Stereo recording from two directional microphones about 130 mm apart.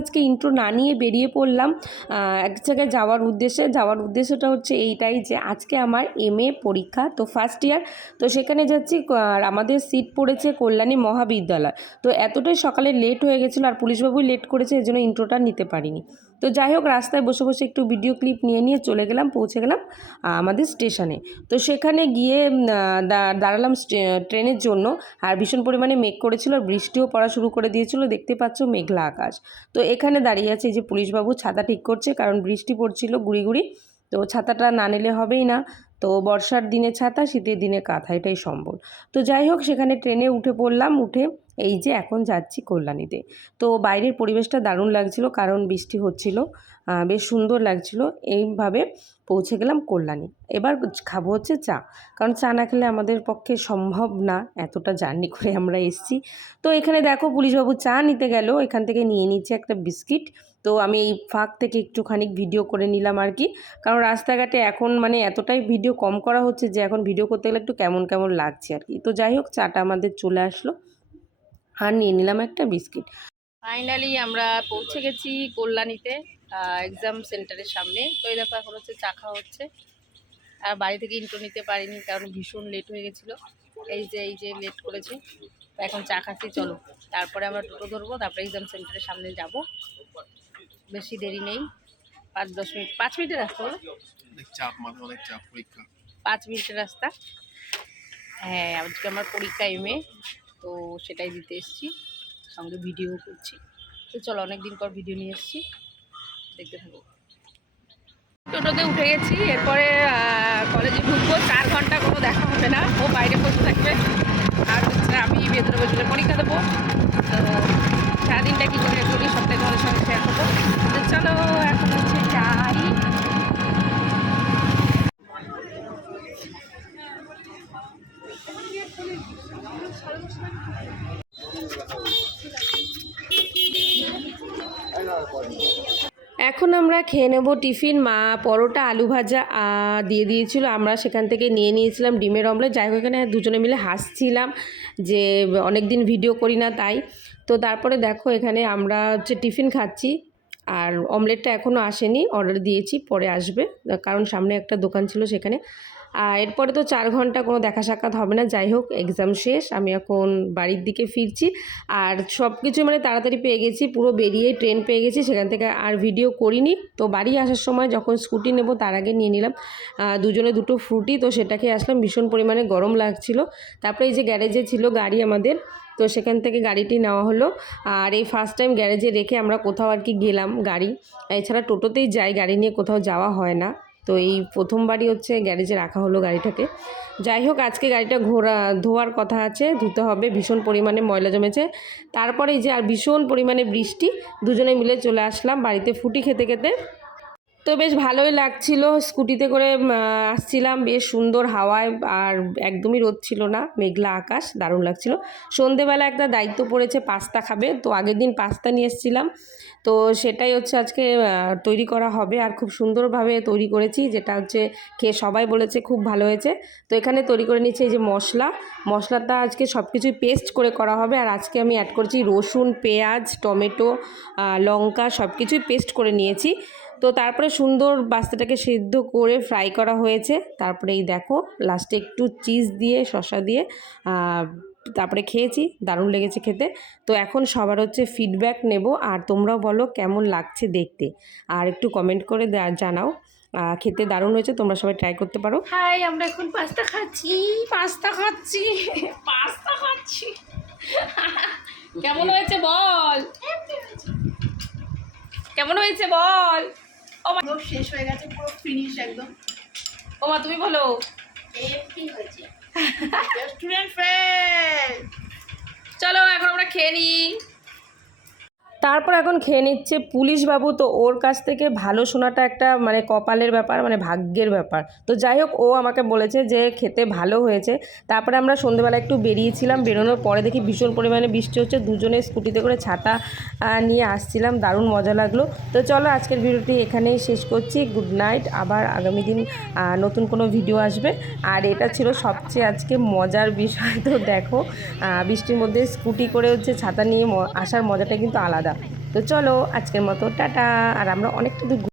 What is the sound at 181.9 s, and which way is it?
Speech, 40° right (ahead or behind).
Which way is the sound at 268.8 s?
35° right (ahead or behind).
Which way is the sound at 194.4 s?
20° right (ahead or behind).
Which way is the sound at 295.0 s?
20° right (ahead or behind).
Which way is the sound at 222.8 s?
55° right (ahead or behind).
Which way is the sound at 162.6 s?
30° right (ahead or behind).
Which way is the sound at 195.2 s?
40° right (ahead or behind).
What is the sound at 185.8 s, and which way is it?
Speech, 40° right (ahead or behind).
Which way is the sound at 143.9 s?
25° right (ahead or behind).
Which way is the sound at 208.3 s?
55° right (ahead or behind).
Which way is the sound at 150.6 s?
40° right (ahead or behind).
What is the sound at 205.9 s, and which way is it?
Speech, 45° right (ahead or behind).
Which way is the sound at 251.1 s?
65° left (ahead or behind).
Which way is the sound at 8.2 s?
25° right (ahead or behind).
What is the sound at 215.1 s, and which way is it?
A woman's voice, 45° right (ahead or behind).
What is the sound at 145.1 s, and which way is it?
A woman's voice, 35° right (ahead or behind).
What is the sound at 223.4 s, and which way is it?
A woman's voice, 45° right (ahead or behind).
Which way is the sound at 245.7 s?
10° left (ahead or behind).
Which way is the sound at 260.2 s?
20° right (ahead or behind).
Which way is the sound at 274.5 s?
10° right (ahead or behind).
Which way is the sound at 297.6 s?
25° right (ahead or behind).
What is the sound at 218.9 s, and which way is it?
Speech, 25° right (ahead or behind).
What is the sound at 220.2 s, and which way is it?
Speech, 45° right (ahead or behind).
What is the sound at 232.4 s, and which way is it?
A woman's voice, 45° right (ahead or behind).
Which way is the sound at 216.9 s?
25° right (ahead or behind).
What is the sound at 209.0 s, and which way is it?
A woman's voice, 45° right (ahead or behind).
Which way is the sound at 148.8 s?
40° right (ahead or behind).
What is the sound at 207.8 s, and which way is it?
Speech, 35° right (ahead or behind).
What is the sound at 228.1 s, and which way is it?
A woman's voice, 55° right (ahead or behind).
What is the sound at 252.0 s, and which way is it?
A woman's voice, 55° left (ahead or behind).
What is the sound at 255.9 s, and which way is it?
A woman's voice, 15° right (ahead or behind).